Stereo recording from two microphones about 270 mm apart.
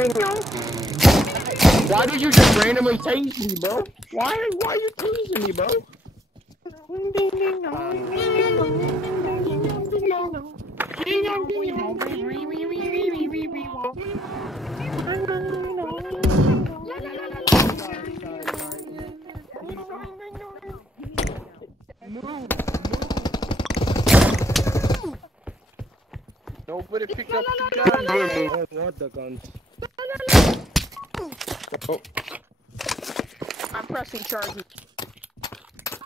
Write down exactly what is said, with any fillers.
Why did you just randomly tase me, bro? Why? Why are you tasing me, bro? Move, move. Nobody pick up the gun. I want the guns. Oh. I'm pressing charges.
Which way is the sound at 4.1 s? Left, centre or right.
Centre.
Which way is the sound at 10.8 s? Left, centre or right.
Centre.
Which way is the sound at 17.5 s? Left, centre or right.
Centre.